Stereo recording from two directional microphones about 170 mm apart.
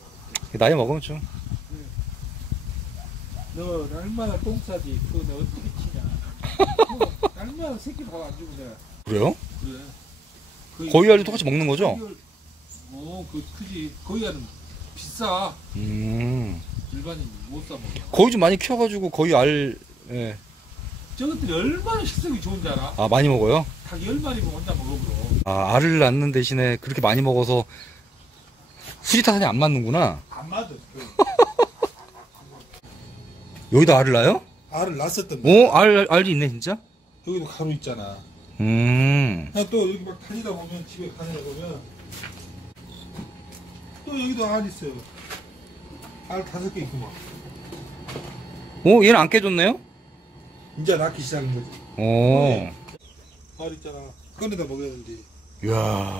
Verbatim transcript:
나이 먹으면 좀. 너 날마다 똥 싸지. 그거 너 어떻게 치냐. 날마다 새끼 밥 안 주고 내가. 그래요? 그래. 거위알도 똑같이 먹는 거죠? 어, 그 크지. 거위알은 비싸. 음. 일반인 못 사 먹어. 거위 좀 많이 키워가지고 거위알. 예. 저것들이 얼마나 식성이 좋은지 알아? 아, 많이 먹어요? 닭 열 마리 혼자 먹어버려. 아, 알을 낳는 대신에 그렇게 많이 먹어서 후지타산이 안 맞는구나. 안 맞아. 여기다 알을 낳아요? 알을 낳았었던 거. 어? 알, 알이 있네 진짜? 여기도 가루 있잖아. 음. 또 여기 막 다니다 보면, 집에 다니다 보면 또 여기도 알 있어요. 알 다섯 개 있구만. 오, 얘는 안 깨졌네요? 이제 낳기 시작한 거지. 오. 알 있잖아. 꺼내다 먹였는데. 이야.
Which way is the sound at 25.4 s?
15° left (ahead or behind).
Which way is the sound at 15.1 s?
20° right (ahead or behind).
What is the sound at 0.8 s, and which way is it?
Speech, 5° left (ahead or behind).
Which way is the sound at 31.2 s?
20° left (ahead or behind).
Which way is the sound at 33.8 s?
20° left (ahead or behind).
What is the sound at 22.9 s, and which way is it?
Speech, centre (ahead or behind).